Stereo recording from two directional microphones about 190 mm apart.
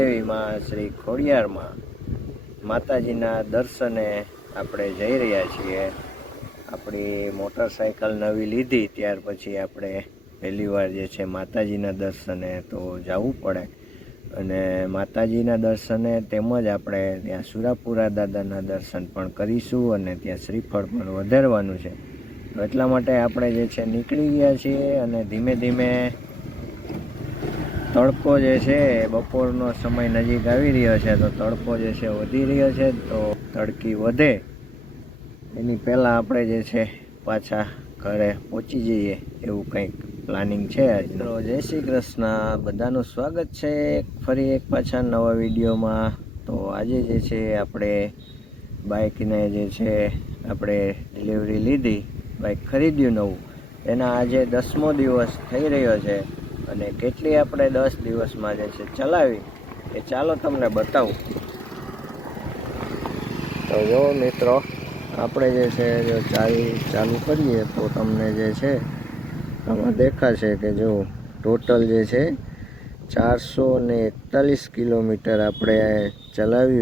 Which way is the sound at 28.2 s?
5° left (ahead or behind).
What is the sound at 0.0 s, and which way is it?
Speech, 5° left (ahead or behind).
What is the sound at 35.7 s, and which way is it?
Speech, 20° left (ahead or behind).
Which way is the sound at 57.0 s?
5° left (ahead or behind).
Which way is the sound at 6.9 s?
25° left (ahead or behind).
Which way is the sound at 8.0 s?
5° left (ahead or behind).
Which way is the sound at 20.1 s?
10° left (ahead or behind).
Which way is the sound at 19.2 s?
5° left (ahead or behind).